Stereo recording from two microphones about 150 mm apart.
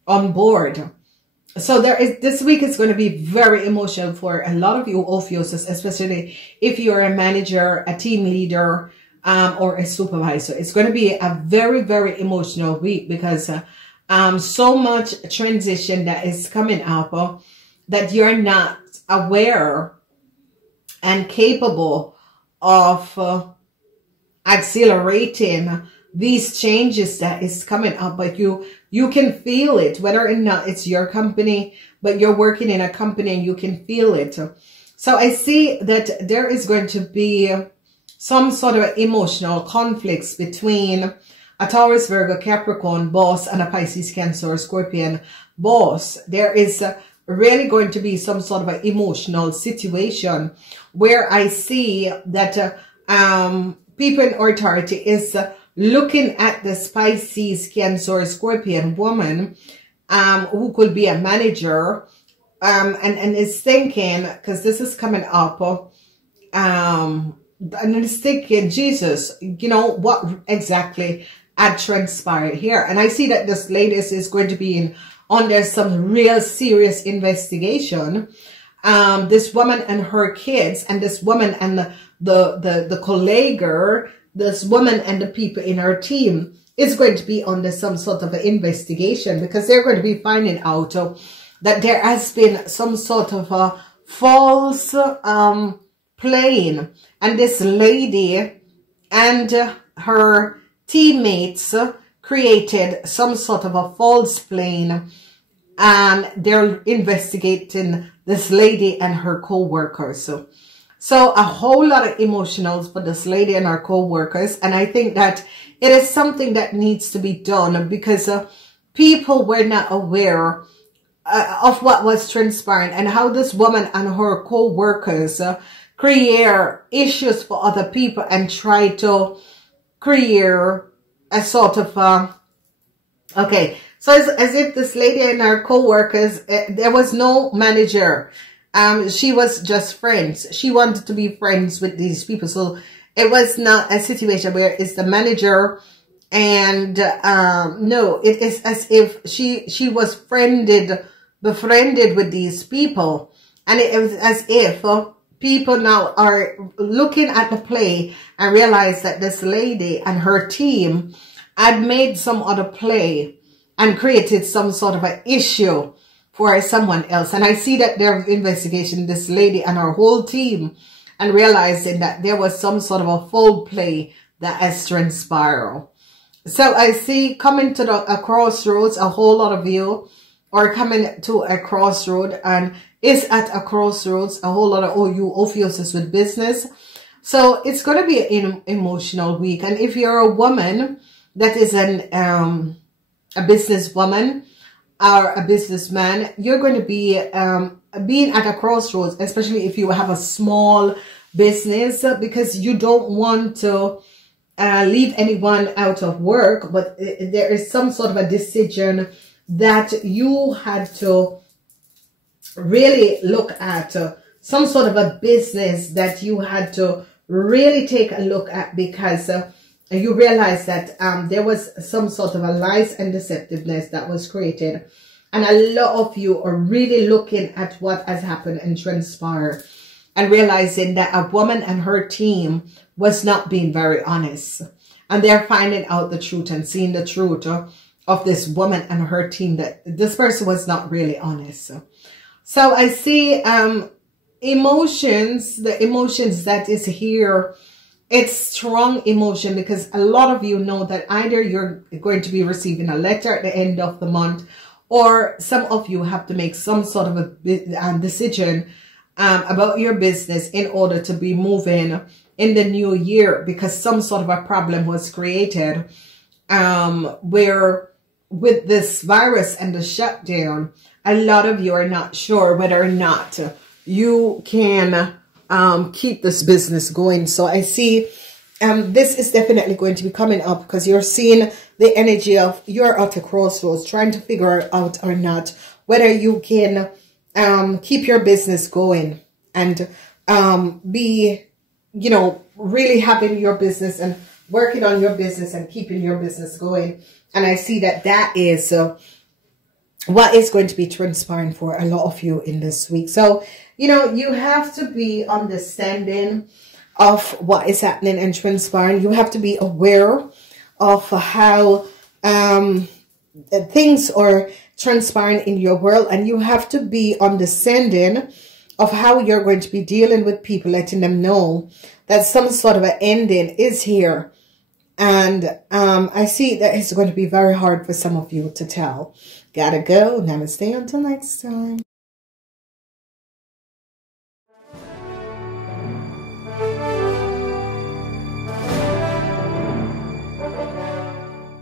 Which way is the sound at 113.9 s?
35° right (ahead or behind).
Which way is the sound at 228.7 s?
35° right (ahead or behind).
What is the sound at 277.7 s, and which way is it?
Speech, 60° right (ahead or behind).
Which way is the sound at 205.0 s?
40° right (ahead or behind).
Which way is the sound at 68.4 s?
40° right (ahead or behind).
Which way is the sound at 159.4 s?
30° right (ahead or behind).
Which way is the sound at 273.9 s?
40° right (ahead or behind).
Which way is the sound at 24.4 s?
40° right (ahead or behind).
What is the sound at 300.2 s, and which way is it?
Speech, 45° right (ahead or behind).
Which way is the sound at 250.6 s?
40° right (ahead or behind).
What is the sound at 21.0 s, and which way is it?
A woman's voice, 45° right (ahead or behind).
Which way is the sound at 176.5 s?
35° right (ahead or behind).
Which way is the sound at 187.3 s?
35° right (ahead or behind).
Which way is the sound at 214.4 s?
35° right (ahead or behind).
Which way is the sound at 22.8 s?
40° right (ahead or behind).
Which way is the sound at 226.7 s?
35° right (ahead or behind).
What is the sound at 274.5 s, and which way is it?
Speech, 25° right (ahead or behind).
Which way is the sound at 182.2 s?
35° right (ahead or behind).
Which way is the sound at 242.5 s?
35° right (ahead or behind).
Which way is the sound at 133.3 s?
35° right (ahead or behind).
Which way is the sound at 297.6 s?
75° right (ahead or behind).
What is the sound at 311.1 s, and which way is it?
Speech, 50° right (ahead or behind).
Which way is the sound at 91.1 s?
40° right (ahead or behind).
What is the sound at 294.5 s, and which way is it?
Speech, 70° right (ahead or behind).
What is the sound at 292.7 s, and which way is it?
Speech, 55° right (ahead or behind).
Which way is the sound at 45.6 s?
40° right (ahead or behind).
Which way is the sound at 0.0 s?
40° right (ahead or behind).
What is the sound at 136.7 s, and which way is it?
Speech, 35° right (ahead or behind).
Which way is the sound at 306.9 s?
45° right (ahead or behind).